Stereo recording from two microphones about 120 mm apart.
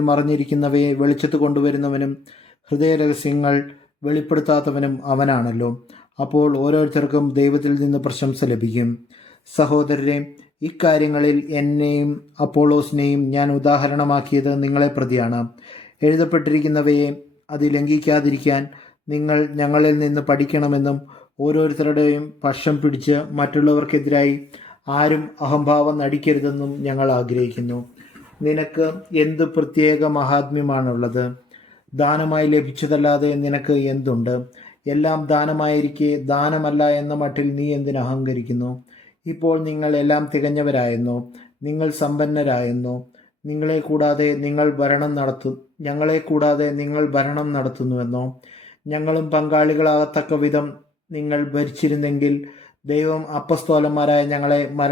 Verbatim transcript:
മറഞ്ഞിരിക്കുന്നവയെ വെളിച്ചത്ത് കൊണ്ടുവരുന്നവനും ഹൃദയരഹസ്യങ്ങൾ വെളിപ്പെടുത്താത്തവനും അവനാണല്ലോ. അപ്പോൾ ഓരോരുത്തർക്കും ദൈവത്തിൽ നിന്ന് പ്രശംസ ലഭിക്കും. സഹോദരരെ, ഇക്കാര്യങ്ങളിൽ എന്നെയും അപ്പോളോസിനെയും ഞാൻ ഉദാഹരണമാക്കിയത് നിങ്ങളെ പ്രതിയാണ്. എഴുതപ്പെട്ടിരിക്കുന്നവയെ അത് ലംഘിക്കാതിരിക്കാൻ നിങ്ങൾ ഞങ്ങളിൽ നിന്ന് പഠിക്കണമെന്നും ഓരോരുത്തരുടെയും പക്ഷം പിടിച്ച് മറ്റുള്ളവർക്കെതിരായി ആരും അഹംഭാവം നടിക്കരുതെന്നും ഞങ്ങൾ ആഗ്രഹിക്കുന്നു. നിനക്ക് എന്ത് പ്രത്യേക മഹാത്മ്യമാണുള്ളത്? ദാനമായി ലഭിച്ചതല്ലാതെ നിനക്ക് എന്തുണ്ട്? എല്ലാം ദാനമായിരിക്കെ ദാനമല്ല എന്ന മട്ടിൽ നീ എന്തിന് അഹങ്കരിക്കുന്നു? ഇപ്പോൾ നിങ്ങൾ എല്ലാം തികഞ്ഞവരായെന്നോ? നിങ്ങൾ സമ്പന്നരായെന്നോ? നിങ്ങളെ കൂടാതെ നിങ്ങൾ ഭരണം നടത്തു ഞങ്ങളെ കൂടാതെ നിങ്ങൾ ഭരണം നടത്തുന്നുവെന്നോ? ഞങ്ങളും പങ്കാളികളാകത്തക്ക വിധം നിങ്ങൾ ഭരിച്ചിരുന്നെങ്കിൽ ദൈവം അപ്പസ്തോലന്മാരായ ഞങ്ങളെ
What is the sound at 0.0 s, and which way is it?
Speech, 55° left (ahead or behind).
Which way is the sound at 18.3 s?
50° left (ahead or behind).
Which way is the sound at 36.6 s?
55° left (ahead or behind).